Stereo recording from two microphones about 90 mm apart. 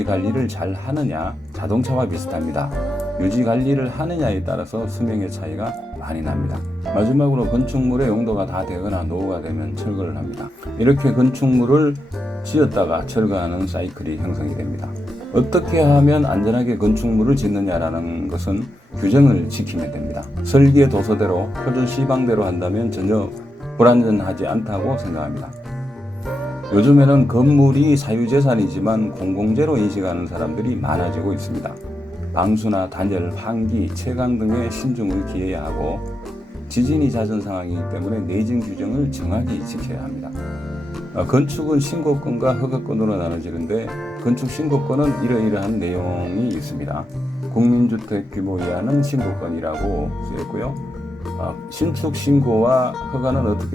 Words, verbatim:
관리를 잘 하느냐, 자동차와 비슷합니다. 유지 관리를 하느냐에 따라서 수명의 차이가 많이 납니다. 마지막으로 건축물의 용도가 다 되거나 노후가 되면 철거를 합니다. 이렇게 건축물을 지었다가 철거하는 사이클이 형성이 됩니다. 어떻게 하면 안전하게 건축물을 짓느냐라는 것은 규정을 지키면 됩니다. 설계 도서대로 표준 시방대로 한다면 전혀 불안전하지 않다고 생각합니다. 요즘에는 건물이 사유재산이지만 공공재로 인식하는 사람들이 많아지고 있습니다. 방수나 단열, 환기, 채광 등의 신중을 기해야 하고 지진이 잦은 상황이기 때문에 내진 규정을 정확히 지켜야 합니다. 건축은 신고권과 허가권으로 나눠지는데 건축 신고권은 이러이러한 내용이 있습니다. 국민주택 규모 이하는 신고권이라고 쓰였고요. 신축 신고와 허가는 어떻게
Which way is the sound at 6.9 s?
35° right (ahead or behind).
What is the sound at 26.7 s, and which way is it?
Speech, 40° right (ahead or behind).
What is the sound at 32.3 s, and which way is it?
Speech, 30° right (ahead or behind).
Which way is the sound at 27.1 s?
25° right (ahead or behind).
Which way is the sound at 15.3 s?
35° right (ahead or behind).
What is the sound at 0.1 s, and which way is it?
Speech, 30° right (ahead or behind).